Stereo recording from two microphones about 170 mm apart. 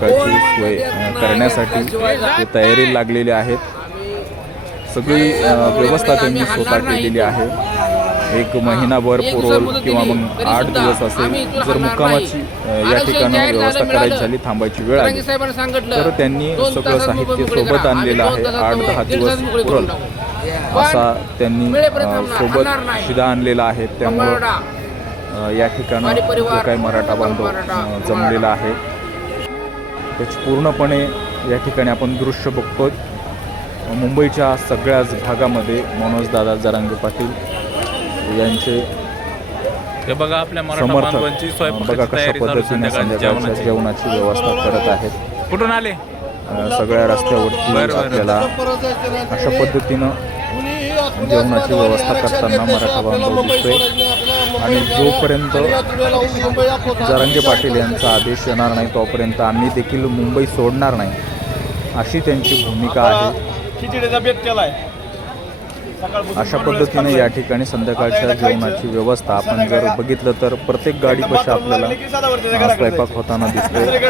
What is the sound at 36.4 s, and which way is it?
Speech, 25° right (ahead or behind).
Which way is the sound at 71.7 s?
20° left (ahead or behind).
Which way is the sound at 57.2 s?
5° left (ahead or behind).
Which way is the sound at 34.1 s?
10° right (ahead or behind).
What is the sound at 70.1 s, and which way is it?
Speech, 15° right (ahead or behind).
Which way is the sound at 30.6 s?
15° right (ahead or behind).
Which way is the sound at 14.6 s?
10° right (ahead or behind).